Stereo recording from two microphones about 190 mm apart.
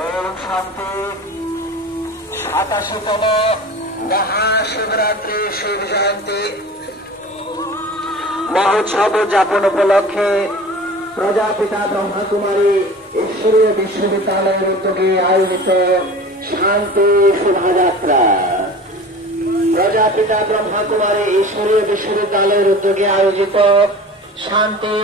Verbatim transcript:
শান্তি সাতাশতম মহাশিবরাত্রি শিব জয়ন্তী মহোৎসব উদযাপন উপলক্ষে প্রজাপিতা ব্রহ্মকুমারী ঈশ্বরীয় বিশ্ববিদ্যালয়ের উদ্যোগে আয়োজিত শান্তি শোভাযাত্রা। প্রজাপিতা ব্রহ্মকুমারী ঈশ্বরীয় বিশ্ববিদ্যালয়ের উদ্যোগে আয়োজিত শান্তি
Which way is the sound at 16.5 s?
50° right (ahead or behind).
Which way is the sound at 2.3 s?
10° left (ahead or behind).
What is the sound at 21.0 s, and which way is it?
Speech, 40° right (ahead or behind).